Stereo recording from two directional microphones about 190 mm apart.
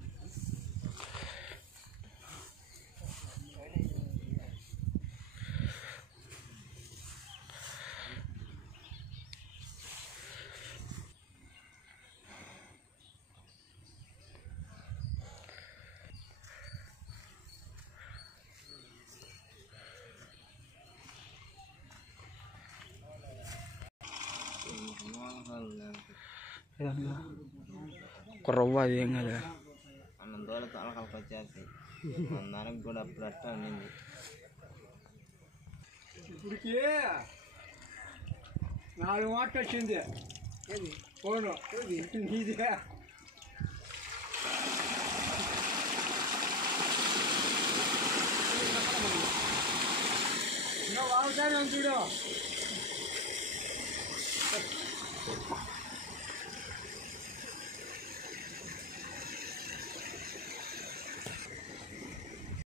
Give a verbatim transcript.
Korwa yang ada. Anak dua tak akal baca sih. Menarik gue udah beratan ini. Burkiya. Nalu water cinde. Ini. Kono. Ini. Ini dia. No, wow, jangan tidur.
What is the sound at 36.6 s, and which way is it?
Speech, 50° right (ahead or behind).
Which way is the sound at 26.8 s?
10° left (ahead or behind).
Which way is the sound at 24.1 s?
20° right (ahead or behind).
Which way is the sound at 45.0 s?
20° right (ahead or behind).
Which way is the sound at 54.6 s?
35° right (ahead or behind).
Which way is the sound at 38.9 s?
40° right (ahead or behind).